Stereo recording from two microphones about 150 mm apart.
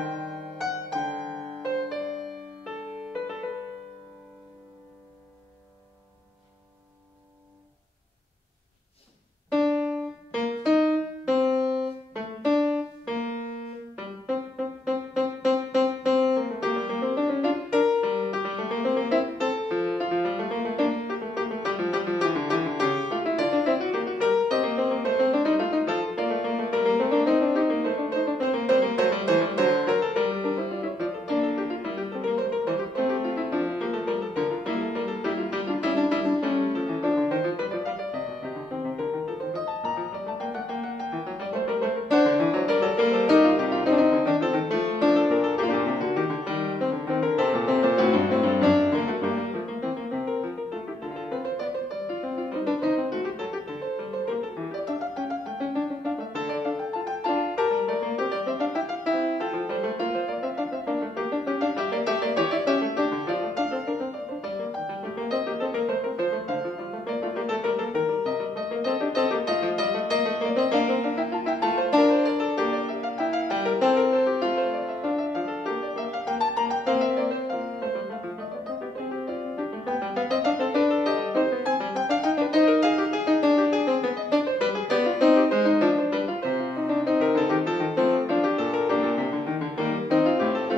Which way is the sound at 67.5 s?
5° right (ahead or behind).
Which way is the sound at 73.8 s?
5° right (ahead or behind).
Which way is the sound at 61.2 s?
Centre (ahead or behind).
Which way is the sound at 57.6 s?
5° right (ahead or behind).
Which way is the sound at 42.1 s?
5° right (ahead or behind).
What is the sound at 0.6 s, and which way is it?
Music, centre (ahead or behind).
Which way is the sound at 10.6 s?
5° right (ahead or behind).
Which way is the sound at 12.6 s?
Centre (ahead or behind).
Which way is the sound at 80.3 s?
Centre (ahead or behind).